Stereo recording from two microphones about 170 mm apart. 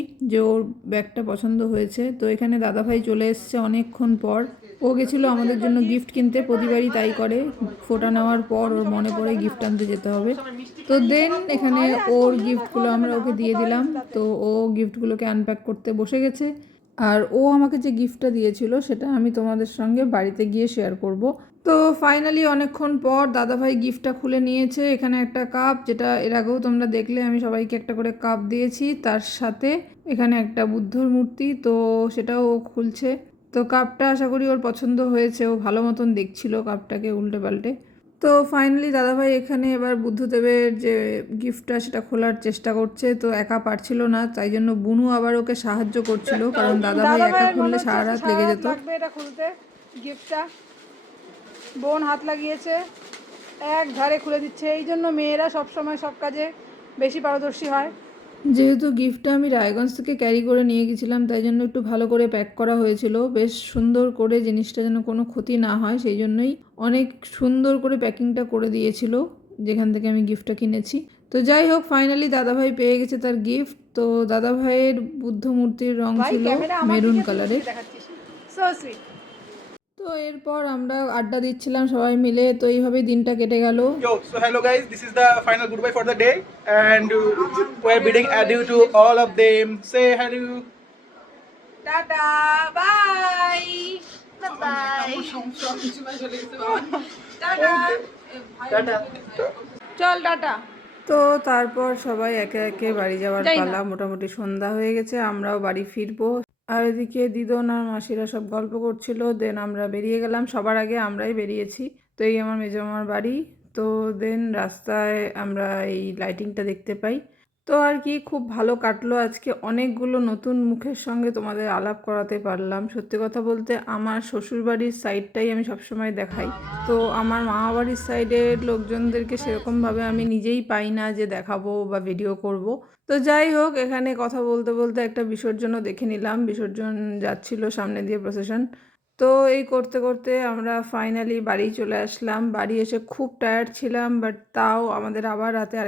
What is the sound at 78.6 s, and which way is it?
A woman's voice, 15° right (ahead or behind).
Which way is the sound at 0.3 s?
35° left (ahead or behind).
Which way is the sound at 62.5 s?
25° left (ahead or behind).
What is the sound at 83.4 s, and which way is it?
Speech, 25° left (ahead or behind).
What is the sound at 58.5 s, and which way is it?
A woman's voice, 20° left (ahead or behind).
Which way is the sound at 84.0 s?
10° right (ahead or behind).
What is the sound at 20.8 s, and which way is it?
Speech, 15° left (ahead or behind).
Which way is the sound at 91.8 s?
15° right (ahead or behind).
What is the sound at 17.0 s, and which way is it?
A woman's voice, 15° left (ahead or behind).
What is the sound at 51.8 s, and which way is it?
Speech, 15° right (ahead or behind).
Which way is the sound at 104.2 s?
10° left (ahead or behind).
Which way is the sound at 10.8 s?
25° left (ahead or behind).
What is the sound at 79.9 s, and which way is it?
Speech, 25° left (ahead or behind).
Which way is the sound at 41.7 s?
15° left (ahead or behind).